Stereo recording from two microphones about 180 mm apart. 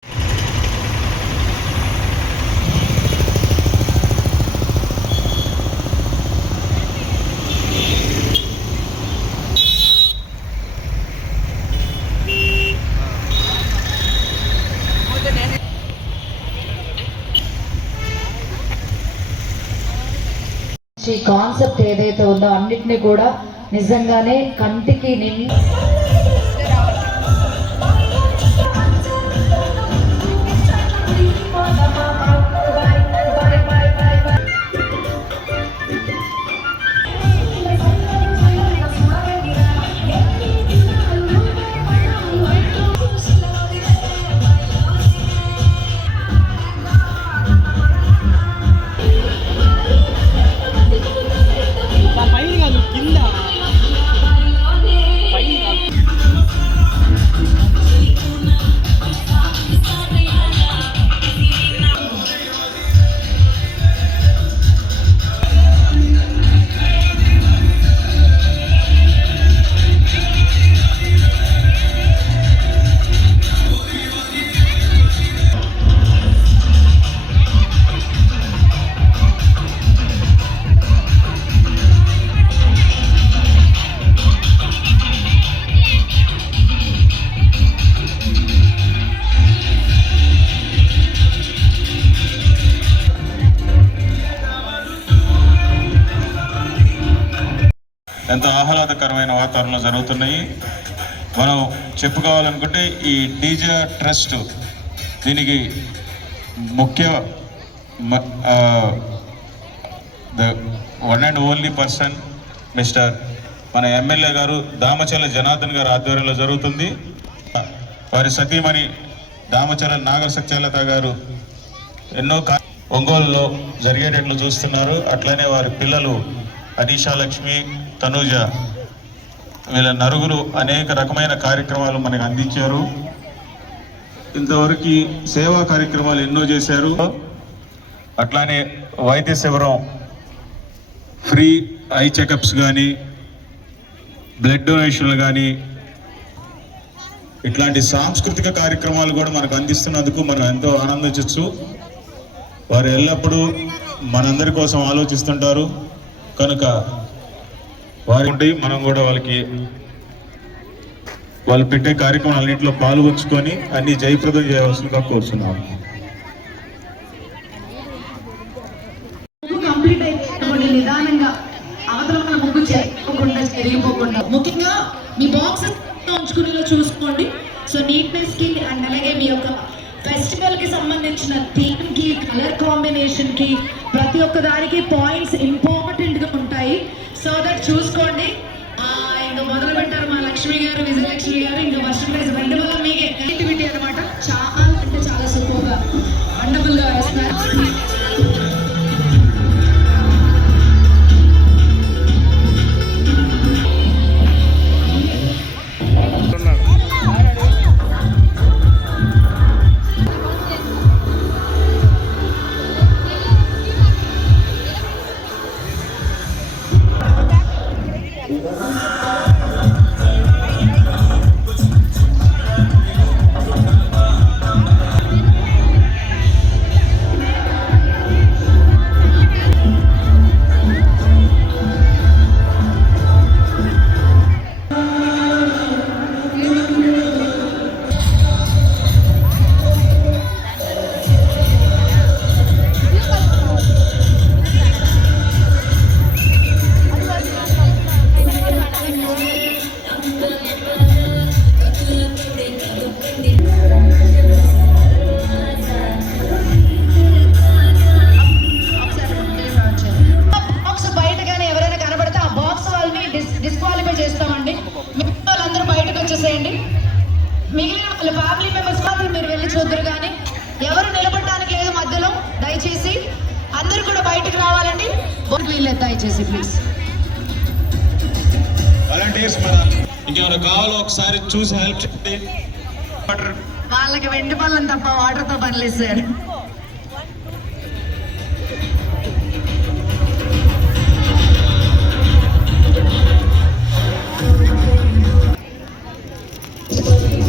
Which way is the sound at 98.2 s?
60° right (ahead or behind).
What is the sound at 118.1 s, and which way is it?
A man's voice, 65° right (ahead or behind).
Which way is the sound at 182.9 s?
90° right.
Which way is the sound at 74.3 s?
70° right (ahead or behind).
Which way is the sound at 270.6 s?
20° right (ahead or behind).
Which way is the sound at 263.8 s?
35° right (ahead or behind).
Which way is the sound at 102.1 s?
60° right (ahead or behind).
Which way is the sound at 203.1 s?
90° right.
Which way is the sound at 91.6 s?
90° right.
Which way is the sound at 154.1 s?
45° right (ahead or behind).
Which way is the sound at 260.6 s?
45° right (ahead or behind).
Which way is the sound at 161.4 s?
90° right.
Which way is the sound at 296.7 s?
25° left (ahead or behind).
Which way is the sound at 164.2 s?
70° right (ahead or behind).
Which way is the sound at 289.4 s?
50° right (ahead or behind).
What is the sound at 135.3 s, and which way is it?
A man's voice, 45° left (ahead or behind).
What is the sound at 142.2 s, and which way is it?
A man's voice, 65° right (ahead or behind).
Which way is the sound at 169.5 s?
75° right (ahead or behind).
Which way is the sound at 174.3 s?
75° right (ahead or behind).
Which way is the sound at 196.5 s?
80° right.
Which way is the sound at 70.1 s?
65° right (ahead or behind).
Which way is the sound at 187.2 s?
90° right.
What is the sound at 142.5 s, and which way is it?
A man's voice, 85° right.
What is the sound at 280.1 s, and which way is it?
A man's voice, 80° right.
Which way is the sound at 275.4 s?
65° right (ahead or behind).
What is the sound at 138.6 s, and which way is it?
A man's voice, 45° right (ahead or behind).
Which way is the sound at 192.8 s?
85° right.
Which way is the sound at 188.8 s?
90° right.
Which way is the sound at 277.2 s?
50° right (ahead or behind).